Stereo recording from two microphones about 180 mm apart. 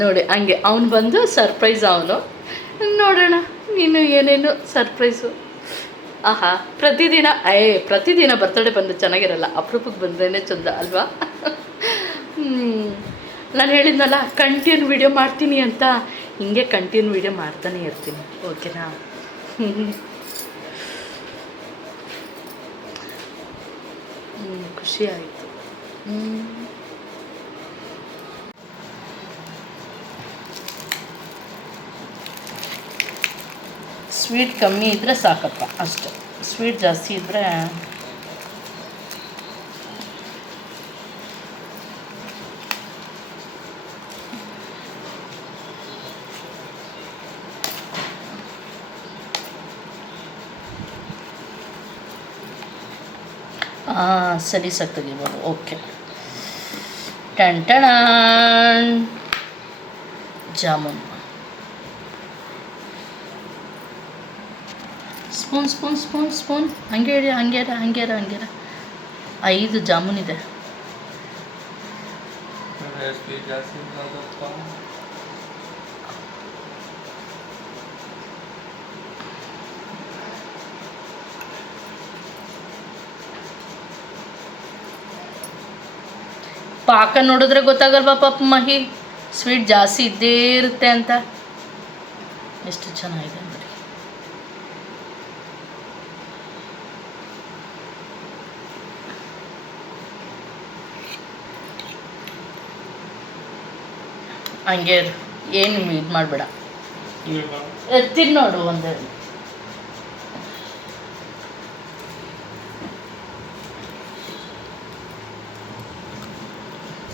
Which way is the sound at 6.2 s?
15° left (ahead or behind).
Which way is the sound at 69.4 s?
Centre (ahead or behind).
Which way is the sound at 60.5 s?
Centre (ahead or behind).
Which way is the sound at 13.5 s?
15° left (ahead or behind).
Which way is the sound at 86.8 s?
Centre (ahead or behind).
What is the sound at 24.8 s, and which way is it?
Speech, 15° left (ahead or behind).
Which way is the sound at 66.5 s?
Centre (ahead or behind).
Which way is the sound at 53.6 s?
Centre (ahead or behind).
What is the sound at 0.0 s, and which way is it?
A woman's voice, 15° left (ahead or behind).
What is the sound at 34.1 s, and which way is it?
Speech, 10° right (ahead or behind).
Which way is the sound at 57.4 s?
Centre (ahead or behind).